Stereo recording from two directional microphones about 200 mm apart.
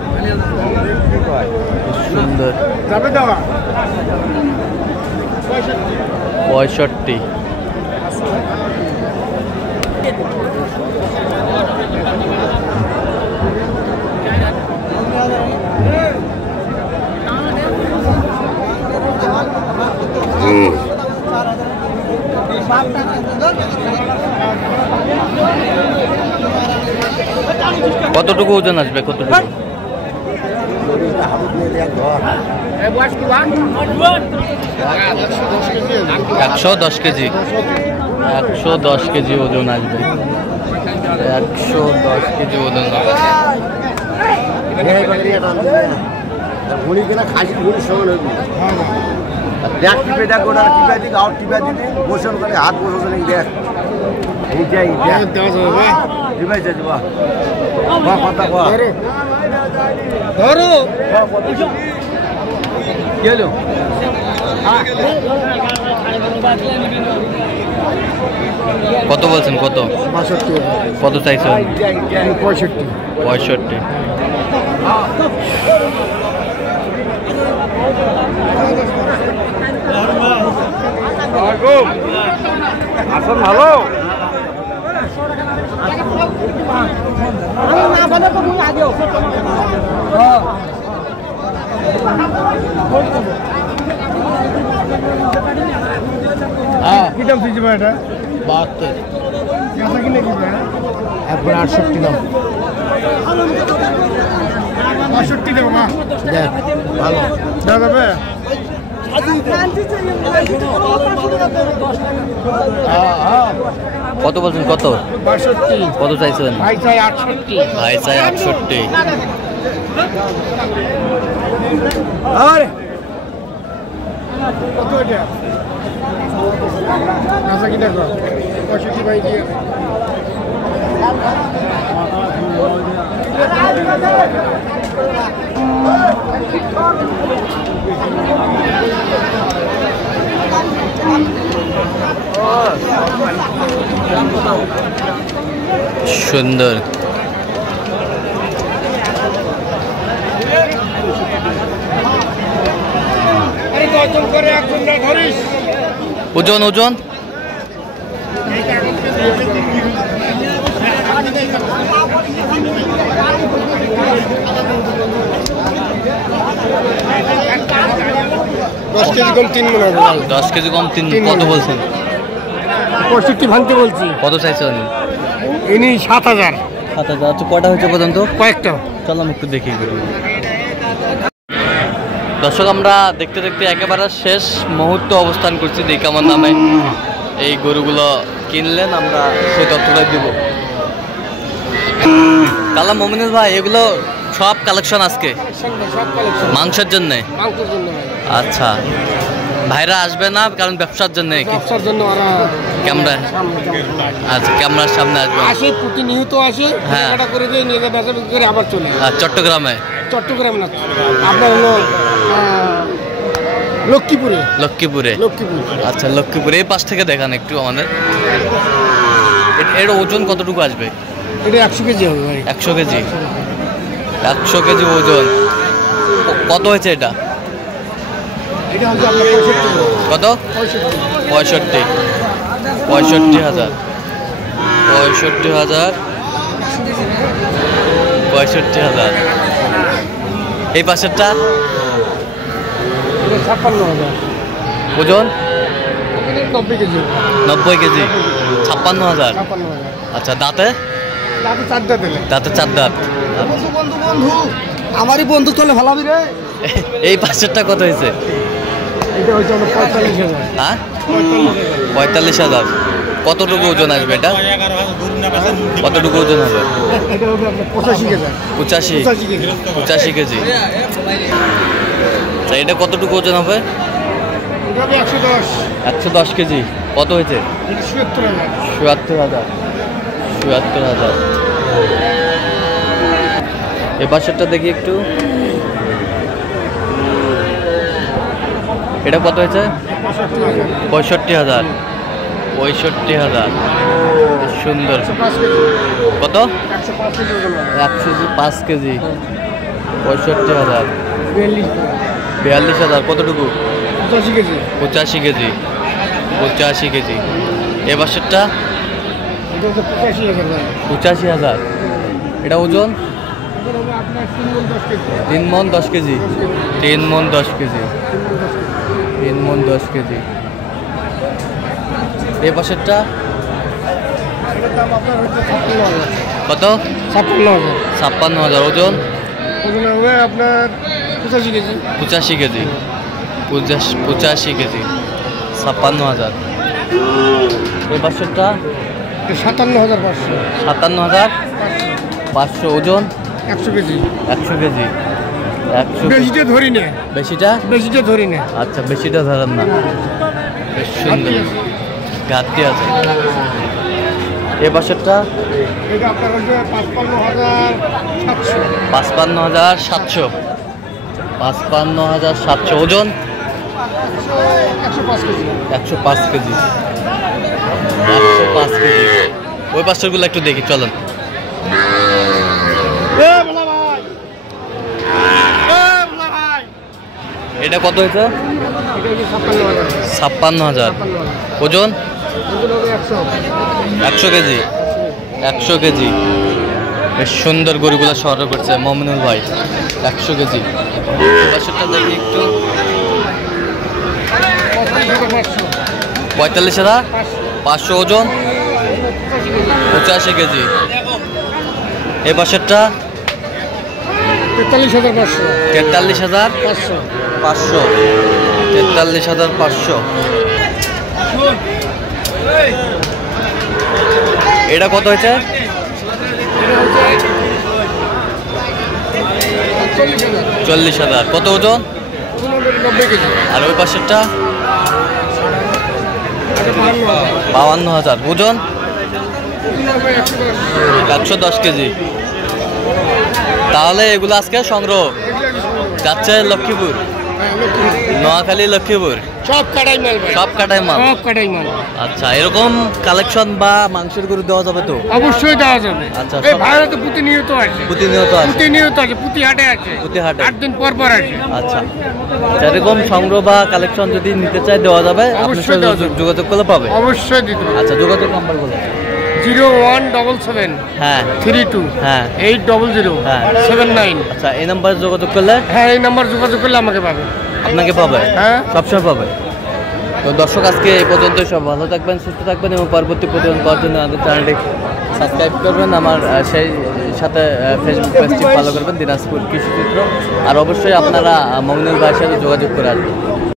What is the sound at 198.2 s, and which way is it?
A man's voice, 10° left (ahead or behind).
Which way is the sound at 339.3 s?
65° left (ahead or behind).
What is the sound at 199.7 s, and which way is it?
A man's voice, 5° left (ahead or behind).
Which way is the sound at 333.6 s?
5° left (ahead or behind).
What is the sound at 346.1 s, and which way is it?
A man's voice, 70° left (ahead or behind).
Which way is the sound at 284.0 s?
5° left (ahead or behind).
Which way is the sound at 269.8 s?
5° right (ahead or behind).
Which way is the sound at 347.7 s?
50° left (ahead or behind).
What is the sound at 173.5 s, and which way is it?
Speech, 15° left (ahead or behind).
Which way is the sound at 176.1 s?
5° right (ahead or behind).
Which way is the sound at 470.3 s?
10° right (ahead or behind).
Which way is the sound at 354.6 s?
15° left (ahead or behind).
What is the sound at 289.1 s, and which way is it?
Speech, centre (ahead or behind).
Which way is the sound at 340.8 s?
10° left (ahead or behind).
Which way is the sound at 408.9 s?
5° left (ahead or behind).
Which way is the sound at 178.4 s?
5° left (ahead or behind).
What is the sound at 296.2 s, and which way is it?
Speech, 5° left (ahead or behind).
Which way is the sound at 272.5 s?
5° right (ahead or behind).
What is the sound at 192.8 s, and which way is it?
A man's voice, 10° left (ahead or behind).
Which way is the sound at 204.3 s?
Centre (ahead or behind).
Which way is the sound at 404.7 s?
55° left (ahead or behind).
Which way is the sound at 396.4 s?
Centre (ahead or behind).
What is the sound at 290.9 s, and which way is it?
Speech, 5° left (ahead or behind).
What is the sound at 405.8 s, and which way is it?
Speech, 5° left (ahead or behind).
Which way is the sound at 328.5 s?
5° left (ahead or behind).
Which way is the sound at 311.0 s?
Centre (ahead or behind).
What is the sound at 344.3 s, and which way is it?
Speech, 10° left (ahead or behind).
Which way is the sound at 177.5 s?
25° left (ahead or behind).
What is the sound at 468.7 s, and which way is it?
Speech, 5° right (ahead or behind).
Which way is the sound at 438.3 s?
5° right (ahead or behind).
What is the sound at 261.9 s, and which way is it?
Speech, 5° right (ahead or behind).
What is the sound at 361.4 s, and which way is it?
Speech, 5° left (ahead or behind).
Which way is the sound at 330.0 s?
60° left (ahead or behind).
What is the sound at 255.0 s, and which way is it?
Speech, 45° left (ahead or behind).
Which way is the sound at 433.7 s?
Centre (ahead or behind).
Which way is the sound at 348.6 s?
10° left (ahead or behind).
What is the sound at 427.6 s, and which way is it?
A man's voice, 10° left (ahead or behind).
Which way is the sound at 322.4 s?
20° left (ahead or behind).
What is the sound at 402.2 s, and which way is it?
Speech, 5° left (ahead or behind).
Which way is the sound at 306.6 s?
Centre (ahead or behind).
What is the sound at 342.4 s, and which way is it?
Speech, 10° left (ahead or behind).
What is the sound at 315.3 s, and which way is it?
Speech, 10° left (ahead or behind).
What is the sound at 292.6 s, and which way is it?
Speech, centre (ahead or behind).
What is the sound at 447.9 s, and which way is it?
Speech, 5° right (ahead or behind).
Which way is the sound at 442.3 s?
5° right (ahead or behind).